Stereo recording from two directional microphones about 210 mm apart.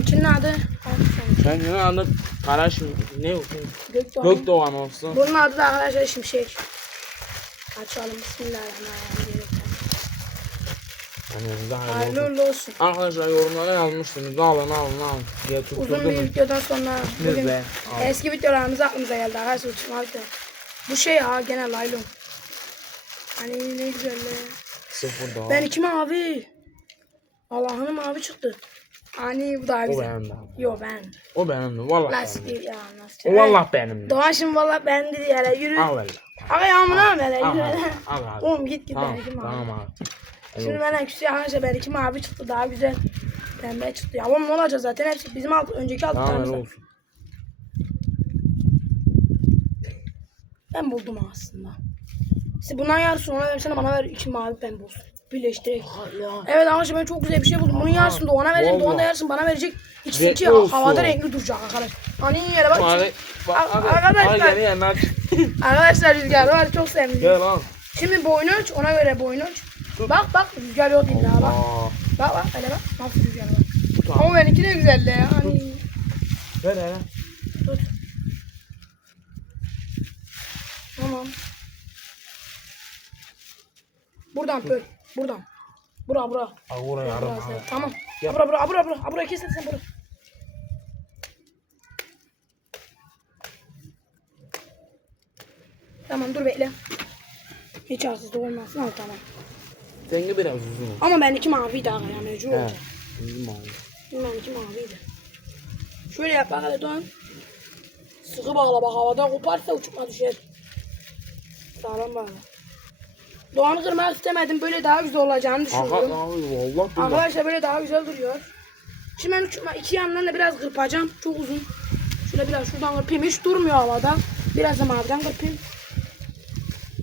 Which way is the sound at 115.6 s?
10° left (ahead or behind).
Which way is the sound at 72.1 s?
10° right (ahead or behind).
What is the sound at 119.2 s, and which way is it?
Speech, 5° right (ahead or behind).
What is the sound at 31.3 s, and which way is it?
Speech, 20° left (ahead or behind).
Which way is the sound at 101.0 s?
25° right (ahead or behind).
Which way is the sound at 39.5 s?
15° left (ahead or behind).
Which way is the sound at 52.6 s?
Centre (ahead or behind).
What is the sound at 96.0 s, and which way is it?
Speech, 5° right (ahead or behind).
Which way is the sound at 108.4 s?
30° right (ahead or behind).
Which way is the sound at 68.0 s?
10° right (ahead or behind).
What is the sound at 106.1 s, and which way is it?
Speech, 30° right (ahead or behind).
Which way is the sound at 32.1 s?
Centre (ahead or behind).